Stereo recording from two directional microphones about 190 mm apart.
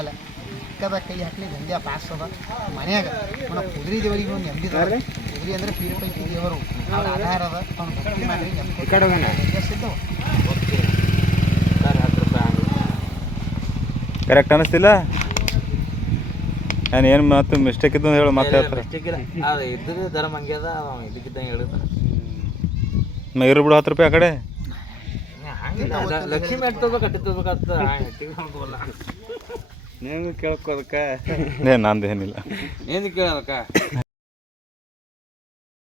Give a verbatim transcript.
ಕೈ ಹಾಕ್ಲಿ ದಂಧ್ಯ ಪಾಸ್ ಅದ ಮನ್ಯಾಗ ಅವನ ಕುದುರೆ ದೇವರಿಗೆ ನೆಮ್ಮದಿ ಕುದುರೆ ಅಂದ್ರೆ ಪೀರಪೈ ದೇವರು ಅವ್ರ ಆಧಾರ ಅದ ಅವ್ನು ಭಕ್ತಿ ಮಾಡಿ ನೆಮ್ಮದಿದ್ದವು ಕರೆಕ್ಟ್ ಅನ್ನಿಸ್ತಿಲ್ಲ ನಾನು ಏನು ಮಾತು ಮಿಸ್ಟೇಕ್ ಇದ್ದು ಹೇಳು ಮತ್ತೆ ಇದ್ದು ಧರ್ಮ ಹಂಗೆ ಅದ ಇದಕ್ಕಿದ್ದಂಗೆ ಹೇಳ್ತಾರೆ ಇರು ಬಿಡು ಹತ್ತು ರೂಪಾಯಿ ಆ ಕಡೆ ಲಕ್ಷ್ಮಿ ಎಟ್ಟೋಗ್ಬೇಕು ಅಟ್ಟಿರ್ಬೇಕಂತ ನೀನು ಕೇಳ್ಕೋದಕ್ಕ ನಂದೇನಿಲ್ಲ ಏನು ಕೇಳೋದಕ್ಕ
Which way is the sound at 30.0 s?
40° right (ahead or behind).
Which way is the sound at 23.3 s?
Centre (ahead or behind).